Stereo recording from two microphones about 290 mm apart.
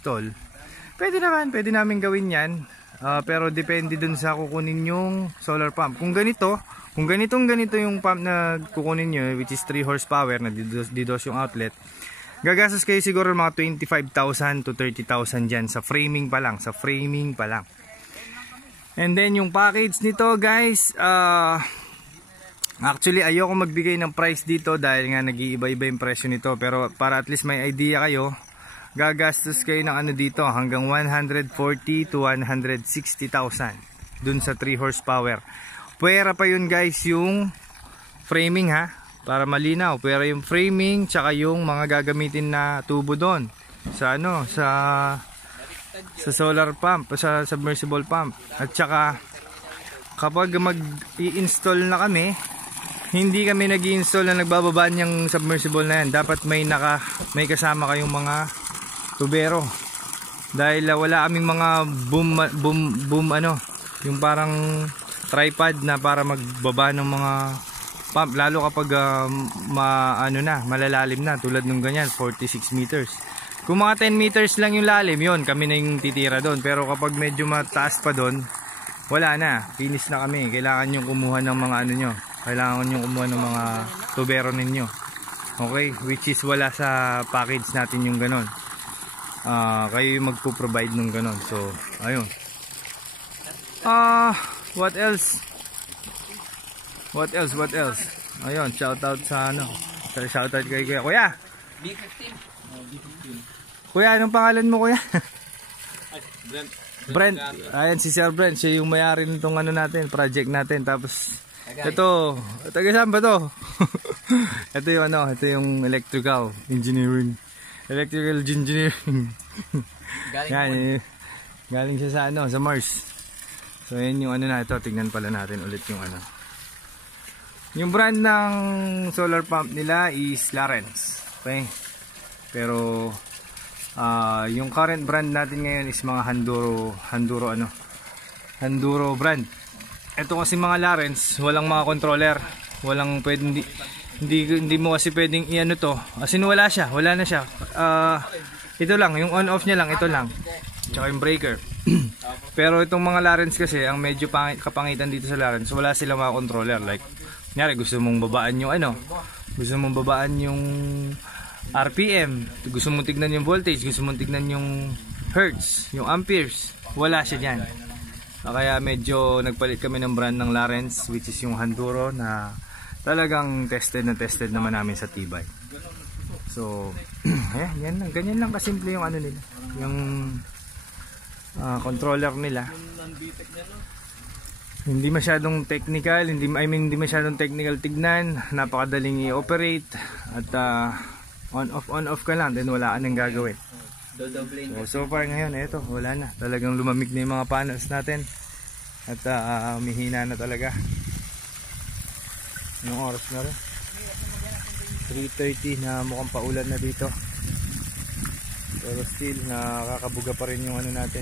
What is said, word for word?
tol. Pwede naman, pwede namin gawin yan. Uh, pero depende dun sa kukunin yung solar pump. Kung ganito, kung ganitong ganito yung pump na kukunin nyo, which is three horsepower, na didos yung outlet, gagastos kayo siguro mga twenty-five thousand to thirty thousand dyan sa framing pa lang, sa framing pa lang. And then yung package nito guys, uh, actually ayoko magbigay ng price dito dahil nga nag-iiba-iba yung presyo nito, pero para at least may idea kayo, gagastos kayo ng ano dito hanggang one hundred forty to one hundred sixty thousand dun sa three horsepower. Pwera pa yun guys yung framing ha, para malinaw. Pwera yung framing tsaka yung mga gagamitin na tubo doon sa ano, sa sa solar pump, sa submersible pump. At tsaka kapag mag-i-install na kami, hindi kami nag-i-install na nagbababa niyang submersible na yan. Dapat may naka may kasama kayong mga tubero. Dahil uh, wala aming mga boom boom boom ano, yung parang tripod na para magbaba ng mga pump, lalo kapag uh, ma ano na, malalalim na tulad nung ganyan, forty-six meters. Kung mga ten meters lang yung lalim, yon kami na yung titira doon. Pero kapag medyo mataas pa doon, wala na, finish na kami. Kailangan nyo kumuha ng mga ano nyo, kailangan nyo kumuha ng mga tubero ninyo. Okay, which is wala sa package natin yung ganon. Uh, kayo yung magpo-provide nung ganon. So, ayun. Ah, uh, what else? What else? What else? Ayun, shout out sa ano. Shout out kay Kuya. Kuya! B fifteen. Oh, B fifteen. Kuya, anong pangalan mo, Kuya? Ay, Brent. Brent. Ayan si Sir Brent, siya yung may-ari nitong ano natin, project natin. Tapos ito, taga saan ba to? Ito yung ano, ito yung electrical engineering. Electrical engineering. Galing, yan, galing siya sa ano, sa Mars. So yan yung ano na ito, tignan pala natin ulit yung ano. Yung brand ng solar pump nila is Lawrence. Okay? Pero uh, yung current brand natin ngayon is mga Handuro, Handuro ano? Handuro brand. Ito kasi mga Lawrence, walang mga controller, walang pwedeng hindi, hindi hindi mo kasi pwedeng i-ano to. As in wala siya, wala na siya. Uh, ito lang, yung on off niya lang, ito lang. Tsaka yung breaker. Pero itong mga Lawrence kasi, ang medyo pangit, kapangitan dito sa Lawrence, wala silang mga controller. Like, nyari gusto mong babaan yung ano, gusto mong babaan yung R P M, gusto mong tignan yung voltage, gusto mong tignan yung hertz, yung amperes, wala siya dyan. Kaya medyo nagpalit kami ng brand ng Lawrence, which is yung Handuro, na talagang tested na tested naman namin sa tibay. So, ayan, yan lang, ganyan lang kasimple yung ano nila, yung uh, controller nila. Hindi masyadong technical, hindi I mean hindi masyadong technical tignan, napakadaling i-operate at uh, on off on off ka lang, then wala ka nang gagawin. So, so far ngayon, eto, wala na. Talagang lumamig na yung mga panels natin at uh, umihina na talaga. Yung oras na rin three thirty na, mukhang paulan na dito, pero still nakakabuga pa rin yung ano natin.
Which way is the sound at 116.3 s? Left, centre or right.
Centre.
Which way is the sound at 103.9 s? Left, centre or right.
Centre.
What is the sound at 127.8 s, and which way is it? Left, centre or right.
Speech, centre.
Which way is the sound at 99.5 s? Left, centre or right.
Left.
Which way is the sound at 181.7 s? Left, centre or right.
Centre.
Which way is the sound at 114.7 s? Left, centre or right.
Right.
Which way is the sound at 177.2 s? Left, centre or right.
Centre.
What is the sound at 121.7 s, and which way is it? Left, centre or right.
Speech, right.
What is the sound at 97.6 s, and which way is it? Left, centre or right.
Speech, left.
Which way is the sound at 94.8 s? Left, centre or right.
Left.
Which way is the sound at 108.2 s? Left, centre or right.
Right.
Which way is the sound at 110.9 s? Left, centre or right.
Centre.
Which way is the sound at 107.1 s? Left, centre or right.
Centre.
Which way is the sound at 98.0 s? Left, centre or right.
Left.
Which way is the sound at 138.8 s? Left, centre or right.
Centre.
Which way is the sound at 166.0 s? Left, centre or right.
Centre.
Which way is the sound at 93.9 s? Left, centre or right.
Centre.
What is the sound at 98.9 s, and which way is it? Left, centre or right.
Speech, centre.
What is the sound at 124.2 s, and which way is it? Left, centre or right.
Speech, centre.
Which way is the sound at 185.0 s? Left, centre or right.
Centre.